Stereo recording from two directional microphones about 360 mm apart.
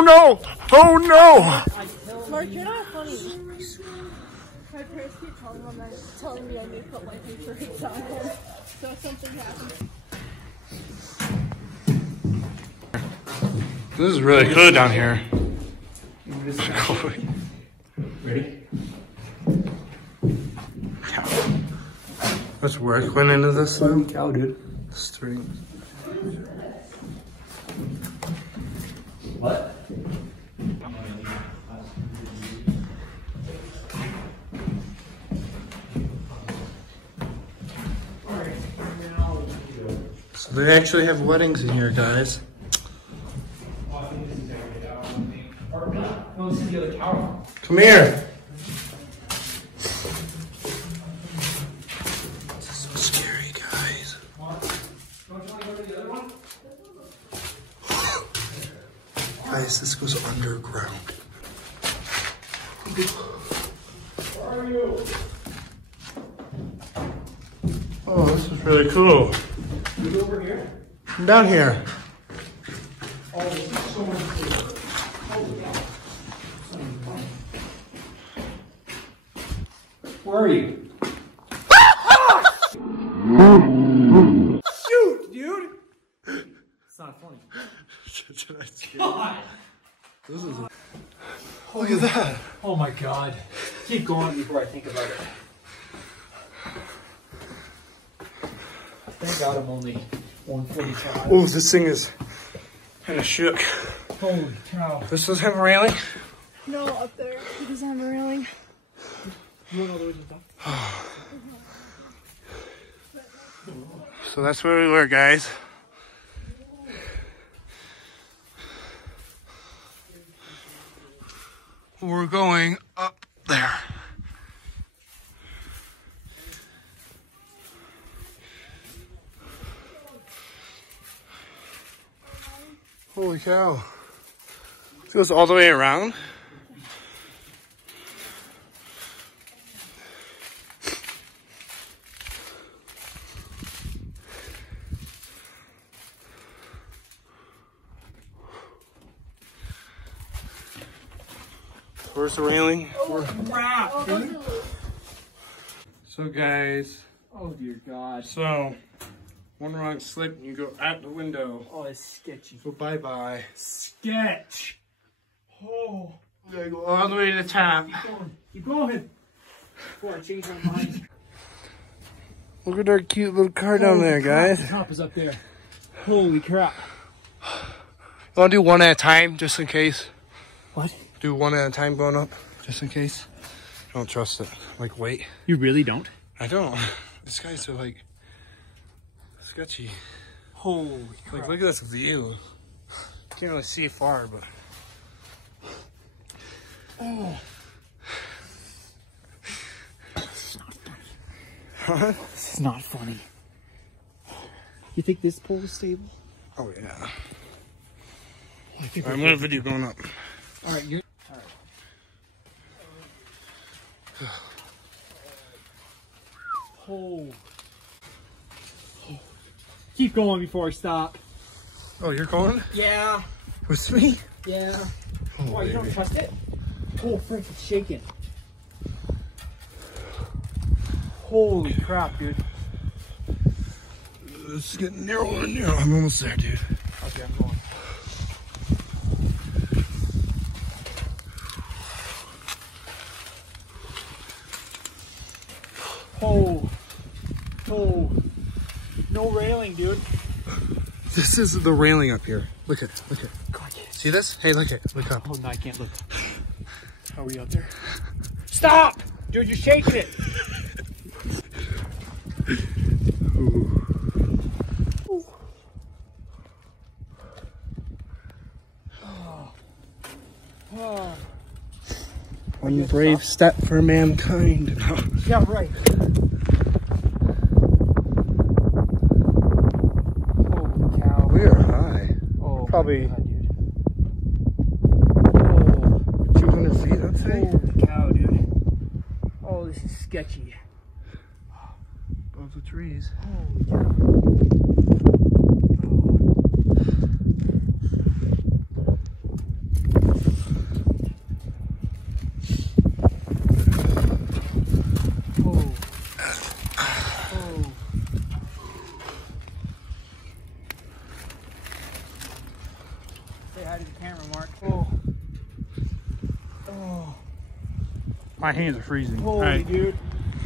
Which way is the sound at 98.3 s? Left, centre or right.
Centre.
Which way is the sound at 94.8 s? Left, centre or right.
Centre.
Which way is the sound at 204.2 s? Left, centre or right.
Centre.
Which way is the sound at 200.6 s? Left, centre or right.
Centre.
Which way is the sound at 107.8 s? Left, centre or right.
Right.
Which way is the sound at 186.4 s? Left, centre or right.
Centre.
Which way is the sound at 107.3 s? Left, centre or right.
Centre.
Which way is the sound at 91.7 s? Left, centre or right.
Centre.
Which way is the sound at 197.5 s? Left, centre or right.
Centre.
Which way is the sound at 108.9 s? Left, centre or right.
Centre.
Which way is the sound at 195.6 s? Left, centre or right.
Centre.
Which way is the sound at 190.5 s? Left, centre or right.
Centre.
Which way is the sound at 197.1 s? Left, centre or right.
Centre.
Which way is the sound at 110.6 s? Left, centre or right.
Centre.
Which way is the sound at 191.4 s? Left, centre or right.
Centre.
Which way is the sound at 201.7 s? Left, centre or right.
Centre.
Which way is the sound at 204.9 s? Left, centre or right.
Centre.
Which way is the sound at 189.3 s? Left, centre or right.
Centre.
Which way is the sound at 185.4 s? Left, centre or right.
Right.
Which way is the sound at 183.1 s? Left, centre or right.
Centre.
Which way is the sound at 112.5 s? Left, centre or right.
Centre.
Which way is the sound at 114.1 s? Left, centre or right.
Centre.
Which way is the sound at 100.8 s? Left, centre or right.
Centre.